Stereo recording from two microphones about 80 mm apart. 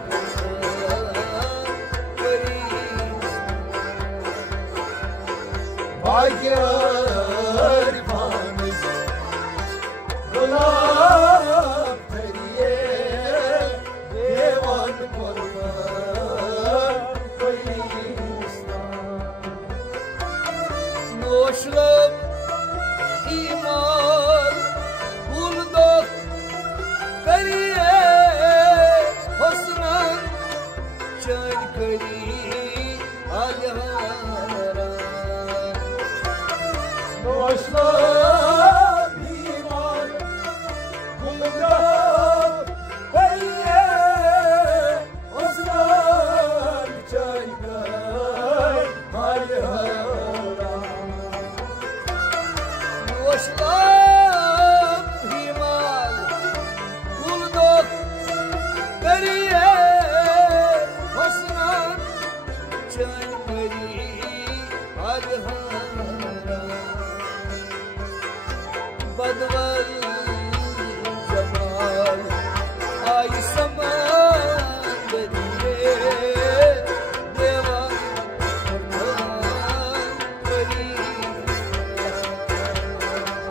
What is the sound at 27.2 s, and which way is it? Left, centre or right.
Music, centre.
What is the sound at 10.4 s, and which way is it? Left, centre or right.
Music, left.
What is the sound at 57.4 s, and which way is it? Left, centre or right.
Music, centre.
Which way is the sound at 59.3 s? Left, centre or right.
Centre.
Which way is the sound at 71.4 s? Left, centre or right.
Left.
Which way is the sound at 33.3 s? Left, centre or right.
Centre.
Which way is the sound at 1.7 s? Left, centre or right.
Left.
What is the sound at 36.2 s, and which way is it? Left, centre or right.
Music, left.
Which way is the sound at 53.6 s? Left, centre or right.
Centre.